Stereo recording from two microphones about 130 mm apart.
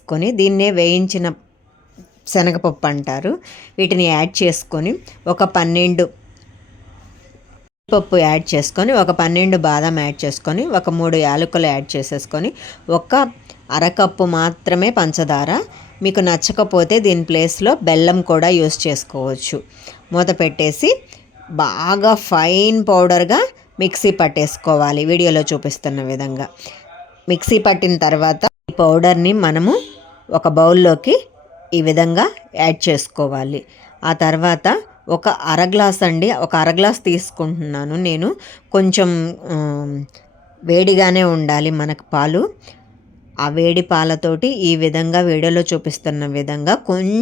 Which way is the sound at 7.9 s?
30° left (ahead or behind).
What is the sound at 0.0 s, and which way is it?
Speech, 25° left (ahead or behind).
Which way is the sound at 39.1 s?
5° left (ahead or behind).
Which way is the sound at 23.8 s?
30° left (ahead or behind).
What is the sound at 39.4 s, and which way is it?
Speech, 20° left (ahead or behind).